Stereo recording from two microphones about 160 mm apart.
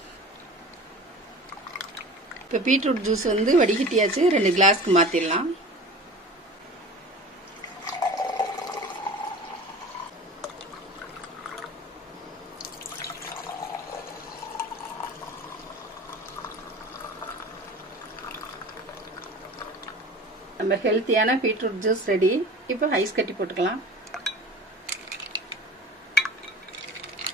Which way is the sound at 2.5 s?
50° right (ahead or behind).